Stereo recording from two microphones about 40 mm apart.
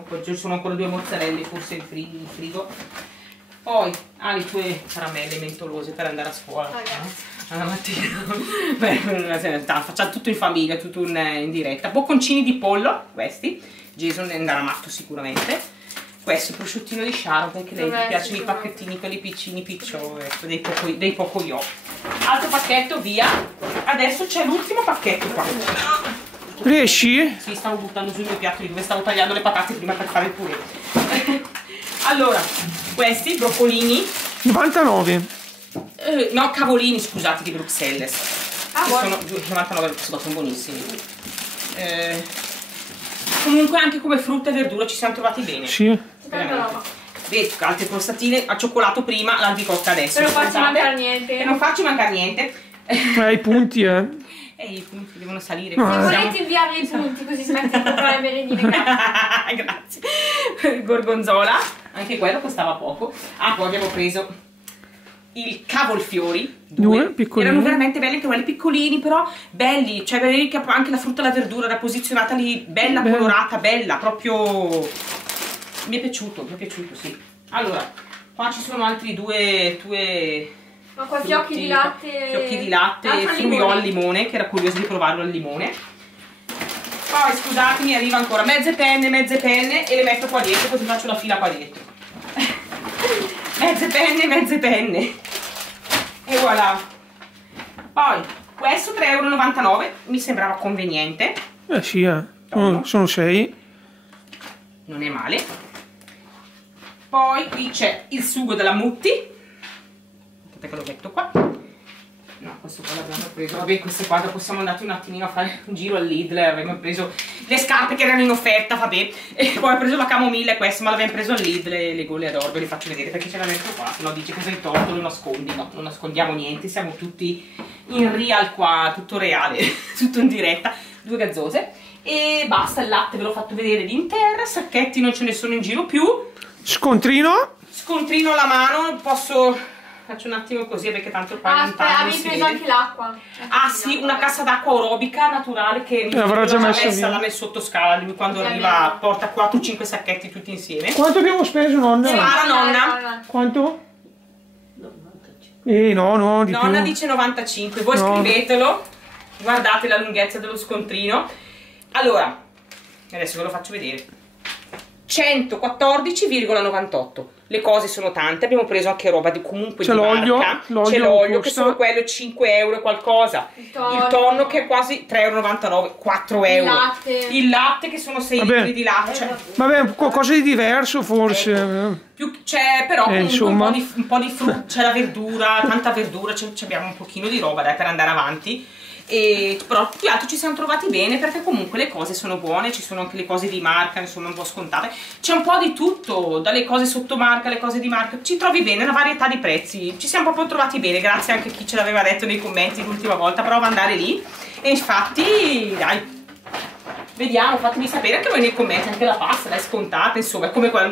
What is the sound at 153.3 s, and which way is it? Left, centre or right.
Speech, centre.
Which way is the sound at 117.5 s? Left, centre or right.
Centre.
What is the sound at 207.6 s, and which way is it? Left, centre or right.
A woman's voice, centre.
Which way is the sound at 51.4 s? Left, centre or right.
Right.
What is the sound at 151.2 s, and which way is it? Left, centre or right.
Speech, centre.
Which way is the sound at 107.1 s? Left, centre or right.
Right.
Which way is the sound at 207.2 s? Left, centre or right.
Centre.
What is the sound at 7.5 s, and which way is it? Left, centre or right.
Speech, centre.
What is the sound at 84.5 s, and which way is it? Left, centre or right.
A woman's voice, centre.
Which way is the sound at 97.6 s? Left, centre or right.
Centre.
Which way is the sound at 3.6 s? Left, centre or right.
Right.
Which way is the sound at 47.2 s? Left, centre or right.
Centre.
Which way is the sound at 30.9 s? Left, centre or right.
Right.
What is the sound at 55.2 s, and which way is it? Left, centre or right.
Speech, centre.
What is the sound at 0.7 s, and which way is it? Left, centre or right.
Speech, centre.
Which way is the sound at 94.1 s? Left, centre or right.
Centre.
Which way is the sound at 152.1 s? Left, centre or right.
Centre.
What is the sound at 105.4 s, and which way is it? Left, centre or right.
Speech, left.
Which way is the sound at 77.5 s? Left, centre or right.
Right.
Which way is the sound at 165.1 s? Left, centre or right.
Centre.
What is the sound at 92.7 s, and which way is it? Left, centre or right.
Bird, right.